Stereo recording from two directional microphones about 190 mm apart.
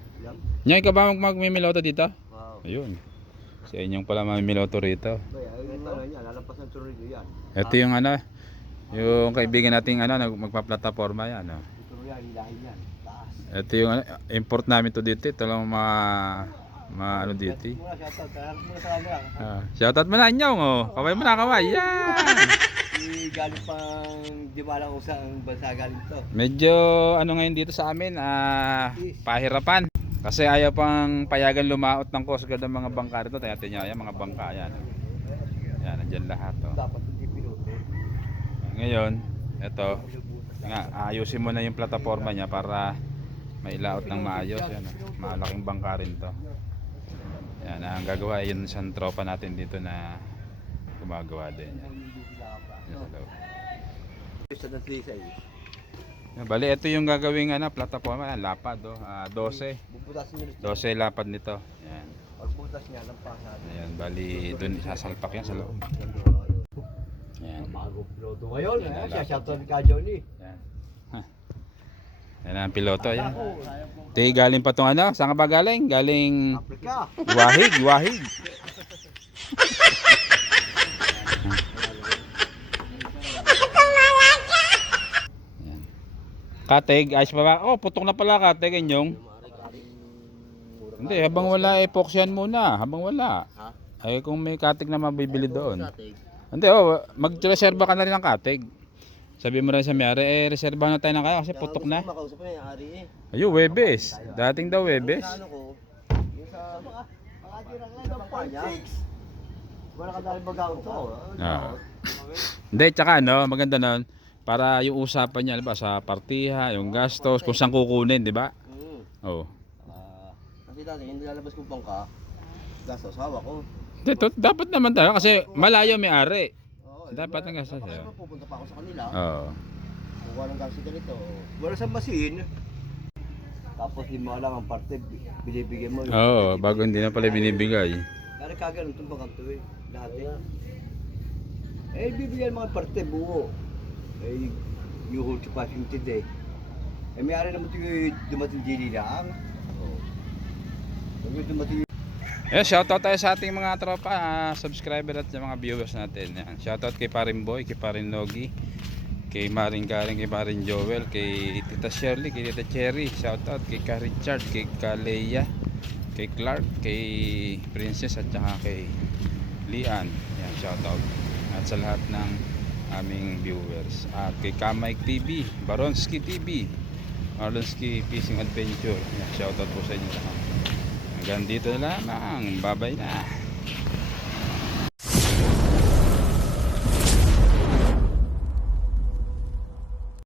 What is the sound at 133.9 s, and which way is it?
A man's voice, 15° right (ahead or behind).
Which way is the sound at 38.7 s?
Centre (ahead or behind).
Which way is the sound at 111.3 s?
20° left (ahead or behind).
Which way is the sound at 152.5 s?
Centre (ahead or behind).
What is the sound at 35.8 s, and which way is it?
Speech, 5° right (ahead or behind).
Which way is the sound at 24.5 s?
35° left (ahead or behind).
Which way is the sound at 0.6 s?
35° left (ahead or behind).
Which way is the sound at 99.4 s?
35° left (ahead or behind).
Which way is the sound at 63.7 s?
5° right (ahead or behind).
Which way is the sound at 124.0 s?
30° left (ahead or behind).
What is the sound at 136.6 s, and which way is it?
Speech, 20° left (ahead or behind).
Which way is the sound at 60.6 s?
10° right (ahead or behind).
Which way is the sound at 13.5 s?
20° left (ahead or behind).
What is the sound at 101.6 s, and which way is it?
Speech, 45° left (ahead or behind).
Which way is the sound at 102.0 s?
5° right (ahead or behind).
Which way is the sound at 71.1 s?
20° left (ahead or behind).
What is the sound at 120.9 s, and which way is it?
Speech, 10° left (ahead or behind).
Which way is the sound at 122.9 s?
20° left (ahead or behind).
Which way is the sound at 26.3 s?
25° left (ahead or behind).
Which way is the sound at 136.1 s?
35° left (ahead or behind).